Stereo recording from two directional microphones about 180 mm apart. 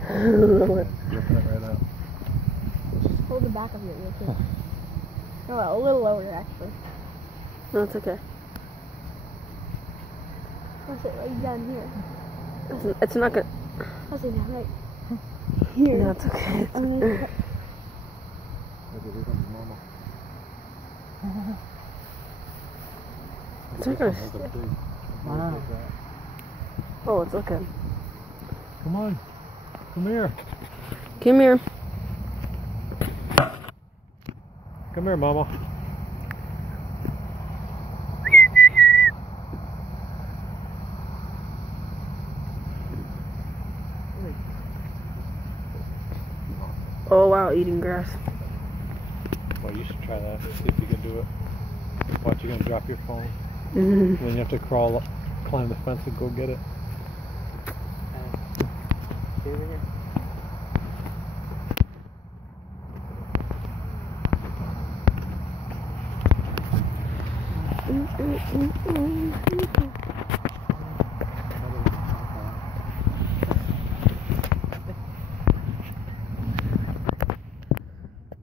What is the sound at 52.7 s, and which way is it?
Speech, 35° left (ahead or behind).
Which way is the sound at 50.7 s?
15° right (ahead or behind).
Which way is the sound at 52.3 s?
20° left (ahead or behind).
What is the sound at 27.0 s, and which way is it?
Speech, 10° right (ahead or behind).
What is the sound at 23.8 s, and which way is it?
Speech, 10° right (ahead or behind).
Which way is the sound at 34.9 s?
40° left (ahead or behind).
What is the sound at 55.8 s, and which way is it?
Speech, 40° left (ahead or behind).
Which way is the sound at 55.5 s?
50° left (ahead or behind).